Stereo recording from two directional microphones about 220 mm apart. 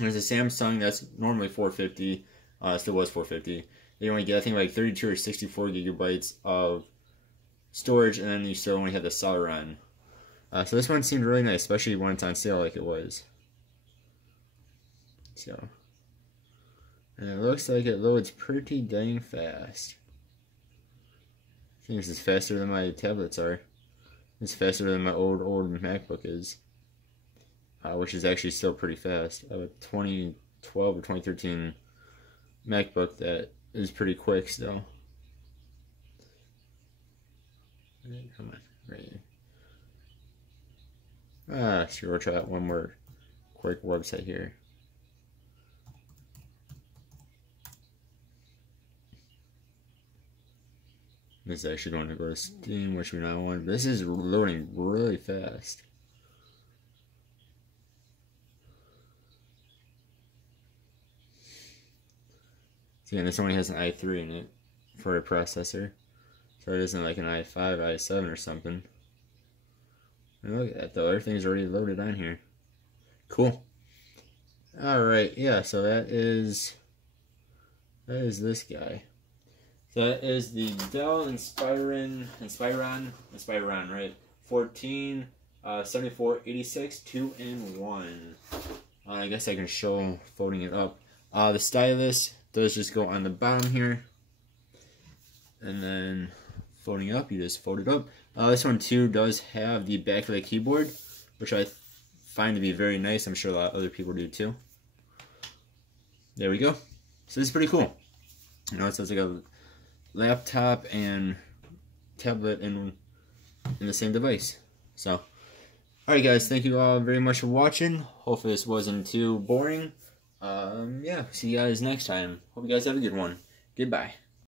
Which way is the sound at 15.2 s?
50° left (ahead or behind).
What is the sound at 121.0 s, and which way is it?
Speech, 45° left (ahead or behind).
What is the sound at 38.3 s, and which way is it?
Speech, 50° left (ahead or behind).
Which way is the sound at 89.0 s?
35° left (ahead or behind).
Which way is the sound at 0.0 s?
40° left (ahead or behind).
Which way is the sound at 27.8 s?
50° left (ahead or behind).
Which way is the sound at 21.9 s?
50° left (ahead or behind).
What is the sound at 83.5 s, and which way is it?
Speech, 35° left (ahead or behind).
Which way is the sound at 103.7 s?
45° left (ahead or behind).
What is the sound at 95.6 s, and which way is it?
Speech, 50° left (ahead or behind).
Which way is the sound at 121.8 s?
20° left (ahead or behind).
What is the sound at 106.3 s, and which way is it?
Speech, 45° left (ahead or behind).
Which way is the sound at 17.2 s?
50° left (ahead or behind).